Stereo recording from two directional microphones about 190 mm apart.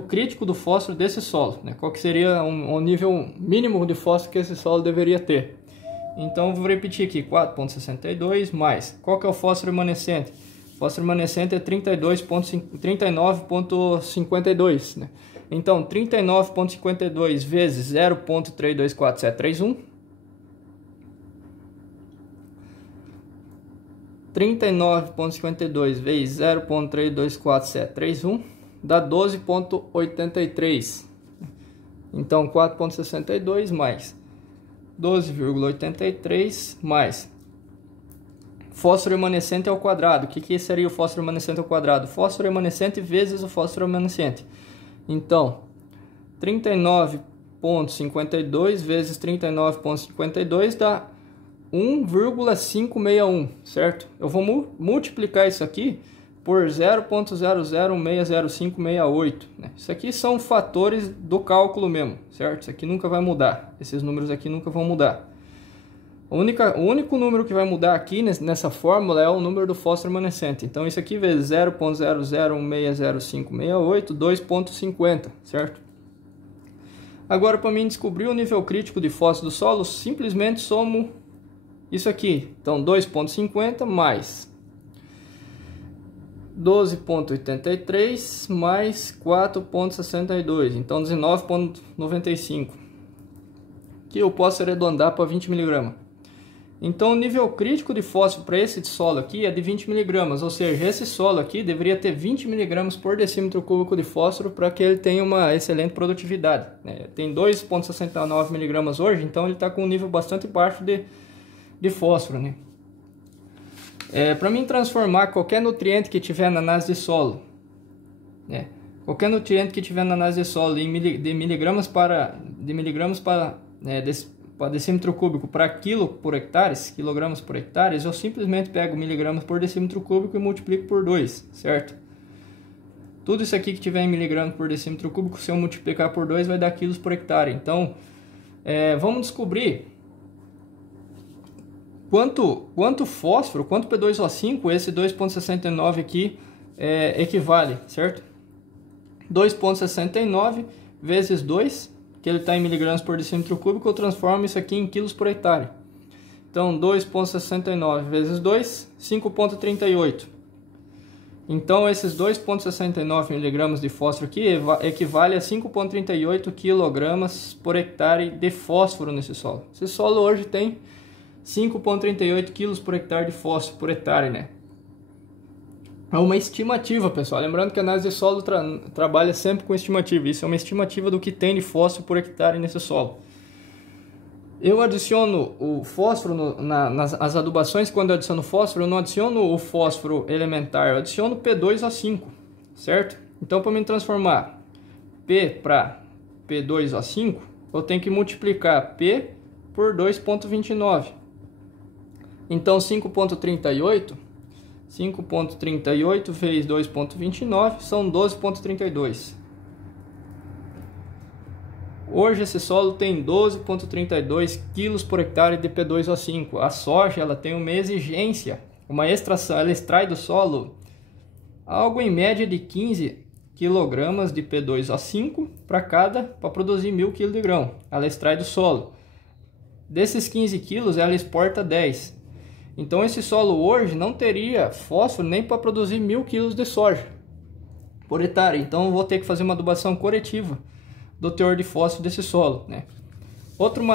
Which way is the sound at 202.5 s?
35° left (ahead or behind).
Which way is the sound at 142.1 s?
35° left (ahead or behind).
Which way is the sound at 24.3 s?
35° left (ahead or behind).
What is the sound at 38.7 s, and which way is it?
Speech, 35° left (ahead or behind).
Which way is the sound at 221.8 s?
40° left (ahead or behind).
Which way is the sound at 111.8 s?
40° left (ahead or behind).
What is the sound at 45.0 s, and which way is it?
Speech, 30° left (ahead or behind).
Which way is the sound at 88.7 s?
25° left (ahead or behind).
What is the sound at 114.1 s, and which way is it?
Speech, 35° left (ahead or behind).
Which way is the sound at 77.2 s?
35° left (ahead or behind).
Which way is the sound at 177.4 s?
30° left (ahead or behind).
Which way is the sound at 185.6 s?
20° left (ahead or behind).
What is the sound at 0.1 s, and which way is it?
Speech, 30° left (ahead or behind).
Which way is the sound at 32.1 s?
40° left (ahead or behind).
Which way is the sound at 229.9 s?
35° left (ahead or behind).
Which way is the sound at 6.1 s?
40° left (ahead or behind).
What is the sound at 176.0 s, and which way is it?
Speech, 30° left (ahead or behind).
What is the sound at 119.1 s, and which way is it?
Speech, 40° left (ahead or behind).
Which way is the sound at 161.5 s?
35° left (ahead or behind).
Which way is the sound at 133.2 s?
40° left (ahead or behind).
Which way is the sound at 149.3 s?
35° left (ahead or behind).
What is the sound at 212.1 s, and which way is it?
Speech, 35° left (ahead or behind).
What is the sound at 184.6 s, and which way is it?
Speech, 40° left (ahead or behind).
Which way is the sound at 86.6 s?
25° left (ahead or behind).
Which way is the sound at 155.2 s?
35° left (ahead or behind).